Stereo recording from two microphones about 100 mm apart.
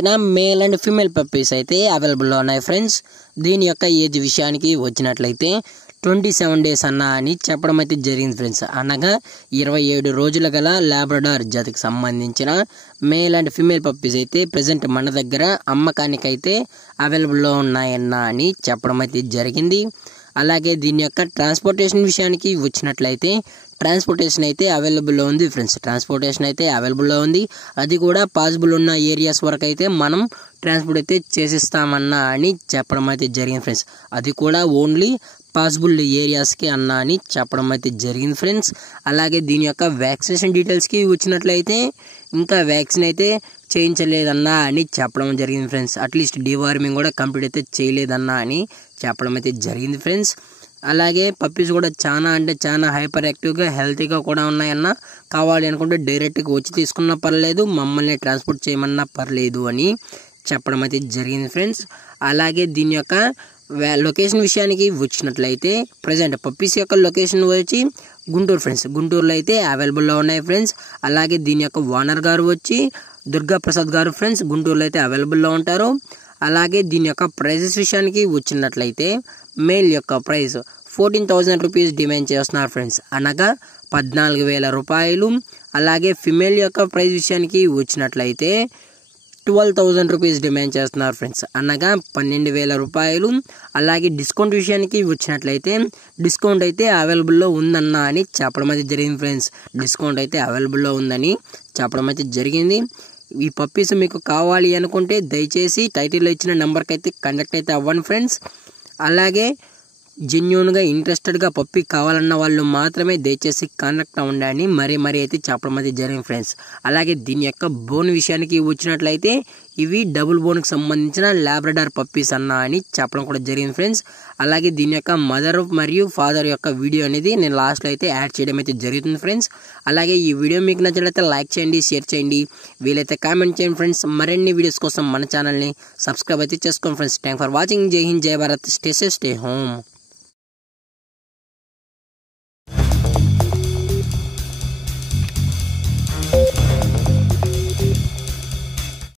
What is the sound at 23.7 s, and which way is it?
Speech, 35° right (ahead or behind).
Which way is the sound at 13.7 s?
60° right (ahead or behind).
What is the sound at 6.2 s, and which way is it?
Speech, 35° right (ahead or behind).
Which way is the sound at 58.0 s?
35° right (ahead or behind).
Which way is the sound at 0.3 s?
55° right (ahead or behind).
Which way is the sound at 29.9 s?
25° right (ahead or behind).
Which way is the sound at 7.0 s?
50° right (ahead or behind).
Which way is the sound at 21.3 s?
40° right (ahead or behind).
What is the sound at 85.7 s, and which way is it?
Speech, 30° right (ahead or behind).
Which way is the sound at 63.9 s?
30° right (ahead or behind).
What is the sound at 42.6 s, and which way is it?
Speech, 30° right (ahead or behind).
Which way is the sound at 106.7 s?
35° right (ahead or behind).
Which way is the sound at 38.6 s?
35° right (ahead or behind).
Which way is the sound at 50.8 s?
45° right (ahead or behind).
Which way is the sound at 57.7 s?
15° right (ahead or behind).